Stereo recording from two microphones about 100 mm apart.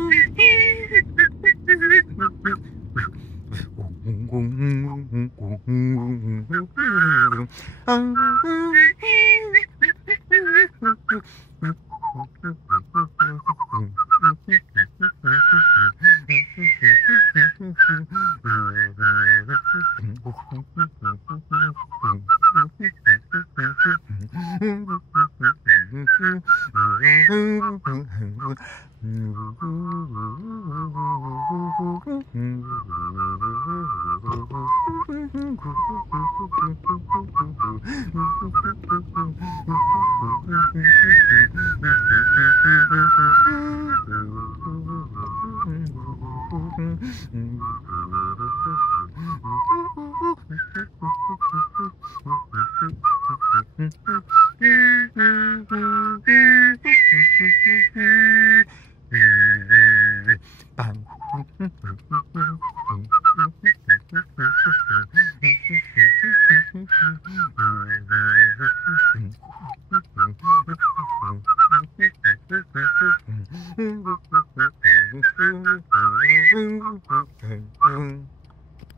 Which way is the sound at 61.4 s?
25° left (ahead or behind).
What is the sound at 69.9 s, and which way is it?
Music, 40° left (ahead or behind).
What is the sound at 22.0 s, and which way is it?
Whistling, 45° left (ahead or behind).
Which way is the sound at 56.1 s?
30° left (ahead or behind).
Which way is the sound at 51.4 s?
40° left (ahead or behind).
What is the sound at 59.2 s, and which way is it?
Whistling, 25° left (ahead or behind).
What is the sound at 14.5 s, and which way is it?
Whistling, 55° left (ahead or behind).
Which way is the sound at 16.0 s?
35° left (ahead or behind).